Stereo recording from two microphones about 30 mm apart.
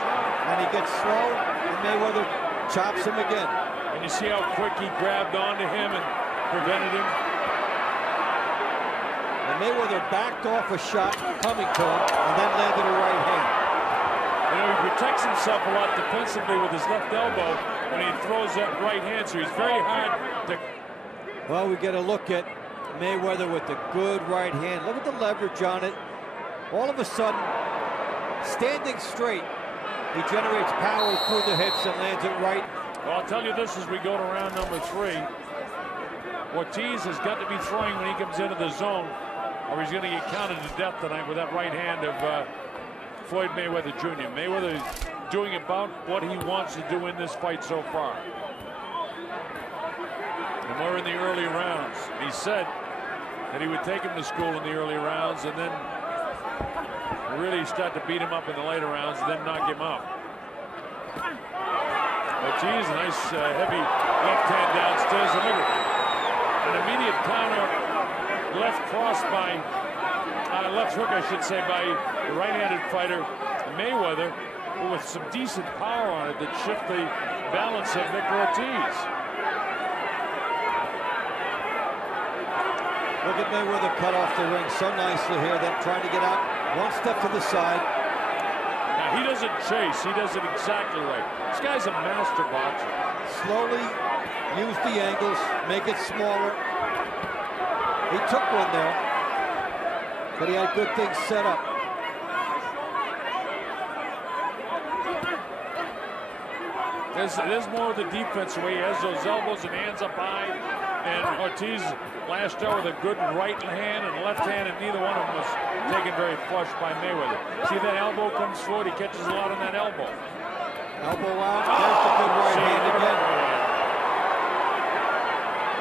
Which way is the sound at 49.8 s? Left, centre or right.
Left.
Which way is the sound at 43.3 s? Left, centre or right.
Centre.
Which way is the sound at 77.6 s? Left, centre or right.
Left.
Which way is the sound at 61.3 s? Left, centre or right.
Left.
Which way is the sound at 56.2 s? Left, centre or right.
Left.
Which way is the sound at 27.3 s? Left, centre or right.
Left.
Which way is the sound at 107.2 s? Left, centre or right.
Centre.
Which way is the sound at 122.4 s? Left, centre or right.
Centre.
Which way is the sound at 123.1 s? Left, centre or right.
Left.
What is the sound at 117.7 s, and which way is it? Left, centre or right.
Speech, centre.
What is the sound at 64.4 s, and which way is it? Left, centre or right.
Speech, centre.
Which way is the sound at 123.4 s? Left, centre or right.
Left.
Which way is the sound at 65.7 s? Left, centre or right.
Left.